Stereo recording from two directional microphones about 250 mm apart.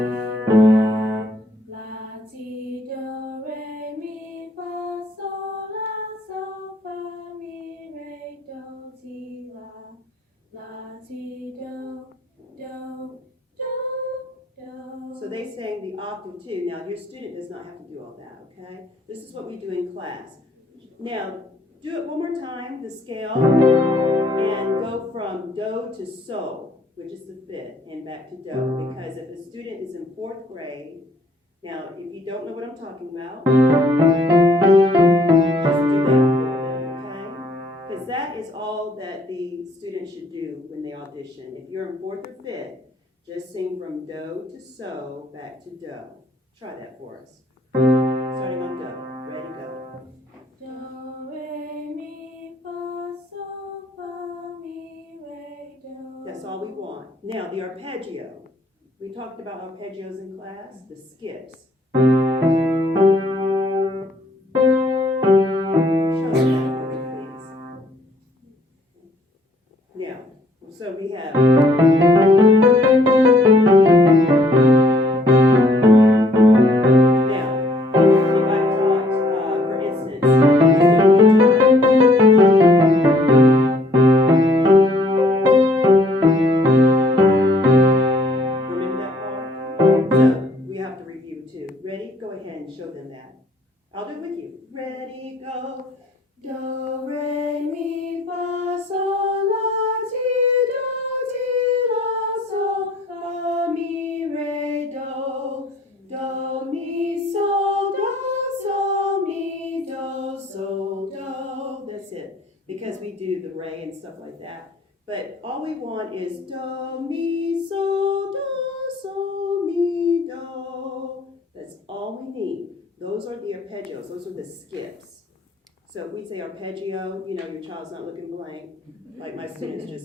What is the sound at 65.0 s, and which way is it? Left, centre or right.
Music, centre.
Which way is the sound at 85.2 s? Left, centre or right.
Centre.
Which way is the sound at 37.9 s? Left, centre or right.
Centre.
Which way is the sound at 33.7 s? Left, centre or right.
Centre.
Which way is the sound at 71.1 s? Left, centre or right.
Centre.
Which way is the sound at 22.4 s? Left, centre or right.
Centre.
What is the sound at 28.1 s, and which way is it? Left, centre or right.
Speech, centre.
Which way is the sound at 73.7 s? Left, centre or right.
Centre.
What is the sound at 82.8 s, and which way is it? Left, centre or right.
Music, centre.